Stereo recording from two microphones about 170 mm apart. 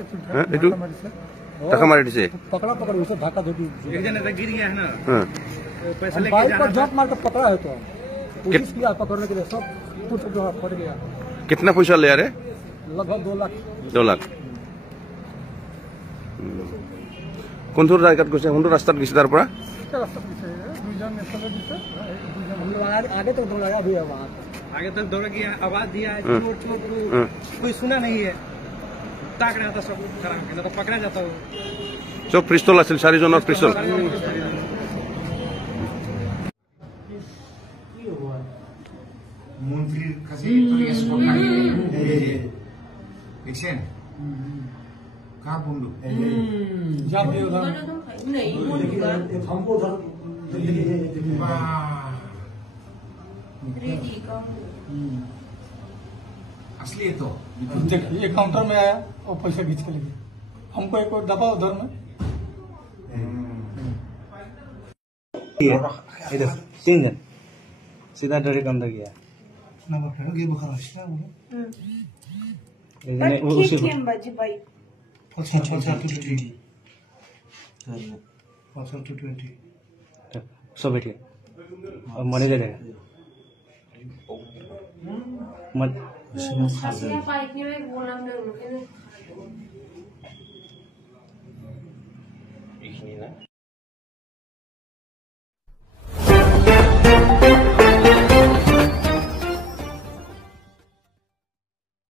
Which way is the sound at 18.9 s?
5° right (ahead or behind).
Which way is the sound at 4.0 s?
90° left.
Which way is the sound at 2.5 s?
35° left (ahead or behind).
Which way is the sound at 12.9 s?
30° left (ahead or behind).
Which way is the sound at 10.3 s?
30° left (ahead or behind).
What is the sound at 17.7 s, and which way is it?
A man's voice, 10° right (ahead or behind).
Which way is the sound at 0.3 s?
15° left (ahead or behind).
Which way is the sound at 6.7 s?
30° left (ahead or behind).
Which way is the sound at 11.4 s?
Centre (ahead or behind).